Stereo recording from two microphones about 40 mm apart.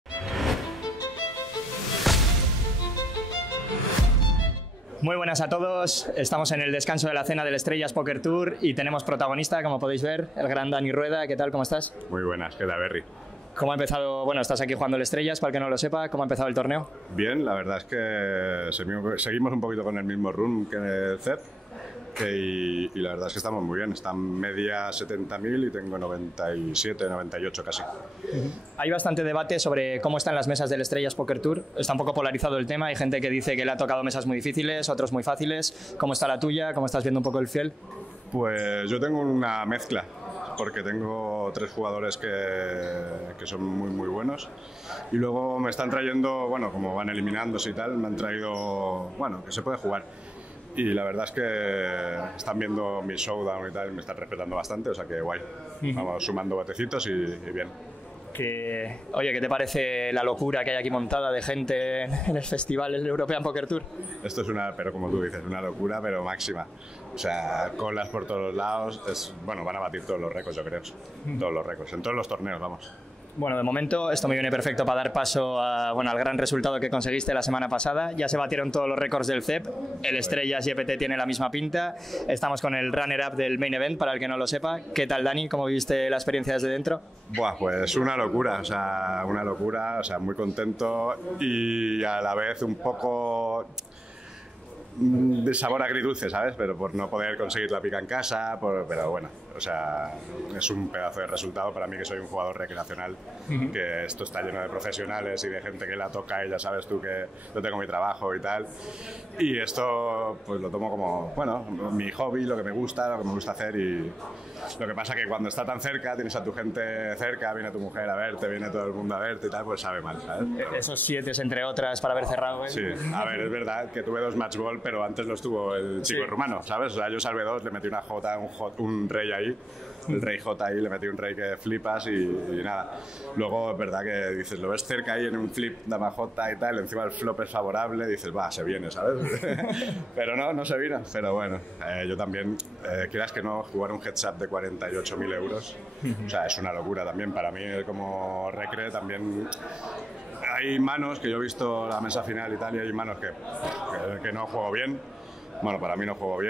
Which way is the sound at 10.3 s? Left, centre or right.
Centre.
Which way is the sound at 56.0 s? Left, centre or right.
Centre.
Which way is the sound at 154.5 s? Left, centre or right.
Centre.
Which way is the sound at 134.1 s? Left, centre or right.
Centre.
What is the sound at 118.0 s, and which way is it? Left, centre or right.
Speech, right.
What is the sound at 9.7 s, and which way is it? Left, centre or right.
Speech, centre.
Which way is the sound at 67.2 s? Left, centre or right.
Centre.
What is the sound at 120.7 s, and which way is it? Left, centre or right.
Speech, left.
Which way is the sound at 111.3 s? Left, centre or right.
Right.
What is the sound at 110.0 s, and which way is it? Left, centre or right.
Speech, right.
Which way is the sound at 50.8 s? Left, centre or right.
Right.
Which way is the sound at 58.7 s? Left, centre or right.
Left.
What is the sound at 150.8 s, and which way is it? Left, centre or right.
Speech, centre.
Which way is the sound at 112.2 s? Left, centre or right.
Centre.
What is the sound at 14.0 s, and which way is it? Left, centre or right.
A man's voice, centre.